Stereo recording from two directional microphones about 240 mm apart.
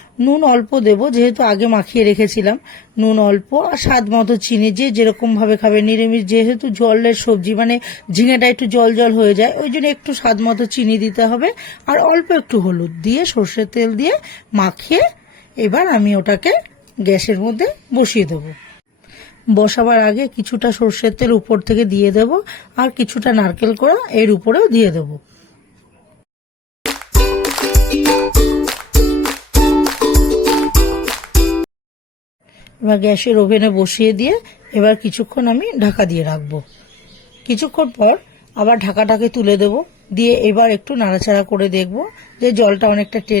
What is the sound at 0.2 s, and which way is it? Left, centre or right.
Speech, left.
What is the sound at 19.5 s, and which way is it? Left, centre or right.
Speech, left.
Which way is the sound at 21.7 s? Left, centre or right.
Left.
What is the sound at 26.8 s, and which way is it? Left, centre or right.
Music, centre.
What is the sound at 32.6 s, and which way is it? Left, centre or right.
Speech, left.